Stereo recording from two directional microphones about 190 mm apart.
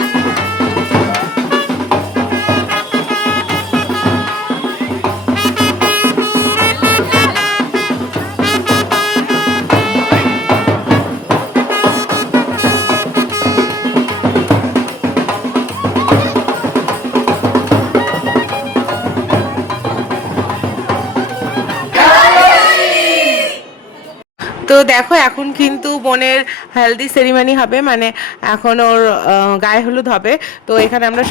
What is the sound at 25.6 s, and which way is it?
Speech, 50° left (ahead or behind).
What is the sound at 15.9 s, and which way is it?
Music, 15° right (ahead or behind).